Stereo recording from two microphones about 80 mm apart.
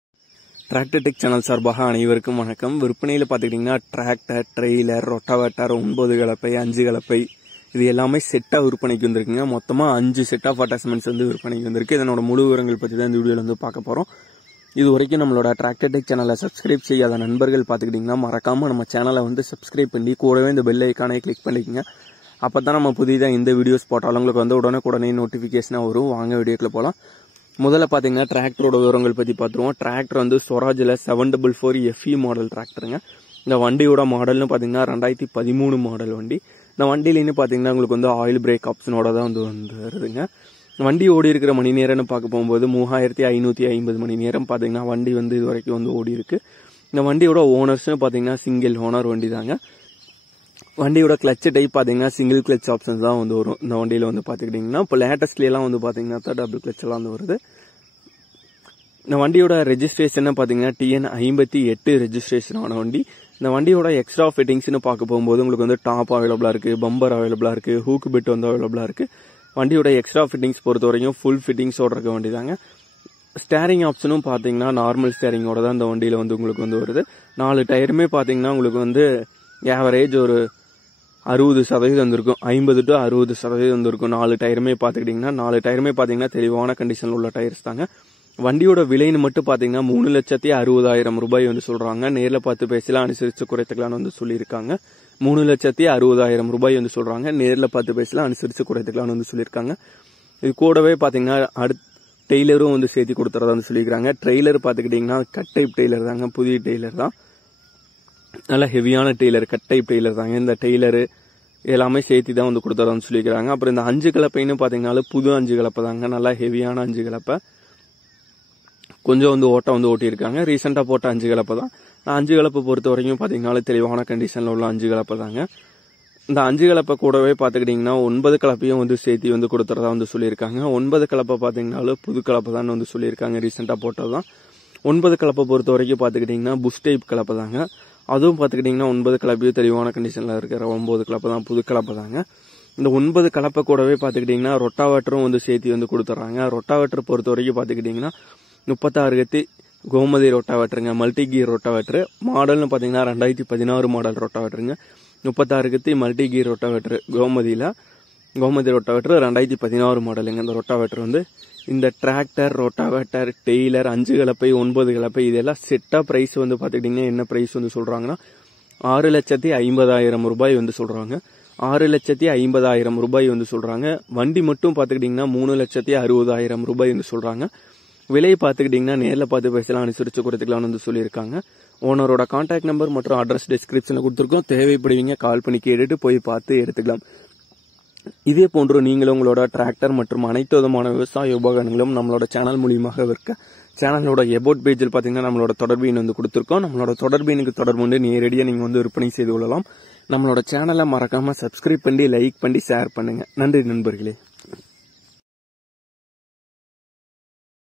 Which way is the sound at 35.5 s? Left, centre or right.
Centre.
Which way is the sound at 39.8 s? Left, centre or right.
Left.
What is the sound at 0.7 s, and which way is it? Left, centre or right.
A man's voice, left.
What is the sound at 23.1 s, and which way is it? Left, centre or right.
A man's voice, left.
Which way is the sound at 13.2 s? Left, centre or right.
Left.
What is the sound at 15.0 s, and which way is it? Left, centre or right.
Speech, left.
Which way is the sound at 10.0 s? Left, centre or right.
Left.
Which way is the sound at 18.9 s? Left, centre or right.
Left.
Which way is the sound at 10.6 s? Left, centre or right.
Left.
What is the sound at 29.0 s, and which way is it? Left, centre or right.
A man's voice, left.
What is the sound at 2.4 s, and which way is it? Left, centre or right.
A man's voice, left.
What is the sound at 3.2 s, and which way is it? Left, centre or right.
A man's voice, left.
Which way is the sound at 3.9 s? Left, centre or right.
Left.